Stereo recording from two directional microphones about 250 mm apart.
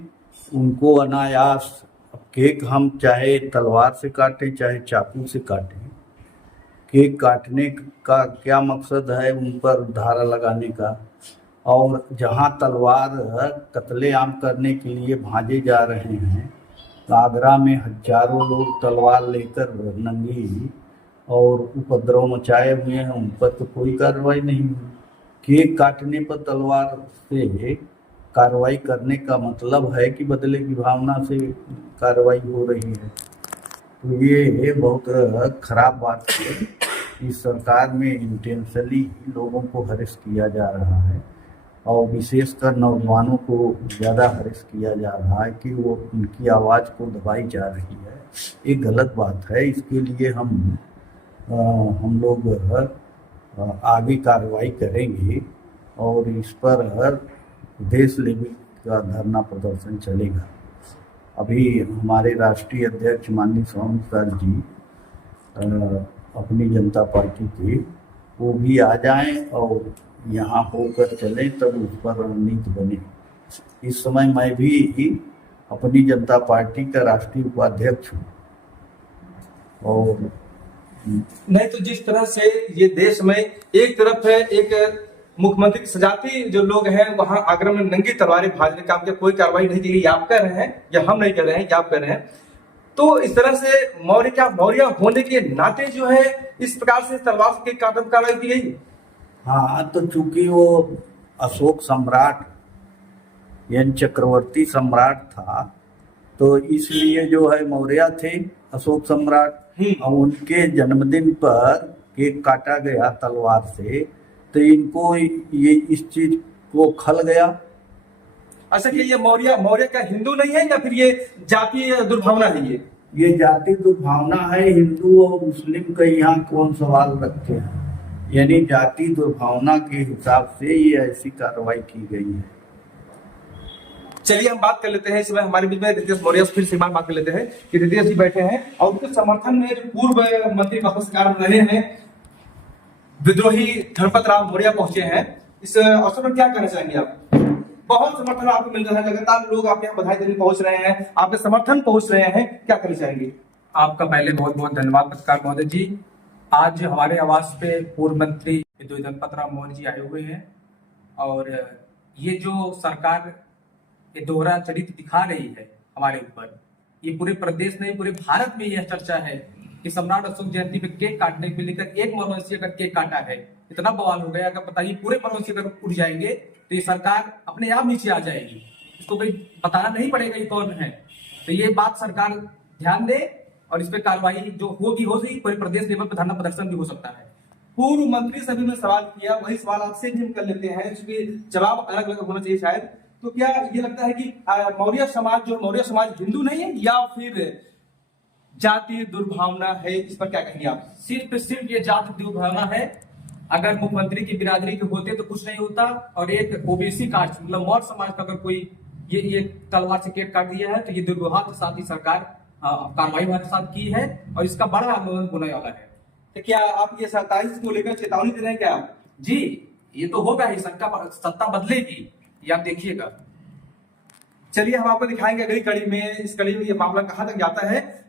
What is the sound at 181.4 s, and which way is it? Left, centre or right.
A man's voice, centre.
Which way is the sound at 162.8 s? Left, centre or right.
Centre.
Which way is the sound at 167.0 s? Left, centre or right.
Centre.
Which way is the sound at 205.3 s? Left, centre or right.
Centre.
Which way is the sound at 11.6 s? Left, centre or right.
Centre.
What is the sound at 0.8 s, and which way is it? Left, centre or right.
Speech, centre.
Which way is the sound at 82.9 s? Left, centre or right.
Centre.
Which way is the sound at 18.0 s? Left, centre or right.
Centre.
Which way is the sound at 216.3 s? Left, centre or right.
Left.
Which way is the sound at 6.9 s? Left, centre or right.
Centre.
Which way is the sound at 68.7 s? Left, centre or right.
Centre.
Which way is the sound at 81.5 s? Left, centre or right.
Right.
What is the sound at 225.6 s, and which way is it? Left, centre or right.
A man's voice, centre.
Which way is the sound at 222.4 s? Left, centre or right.
Centre.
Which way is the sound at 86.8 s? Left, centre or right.
Centre.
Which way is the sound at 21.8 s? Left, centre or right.
Centre.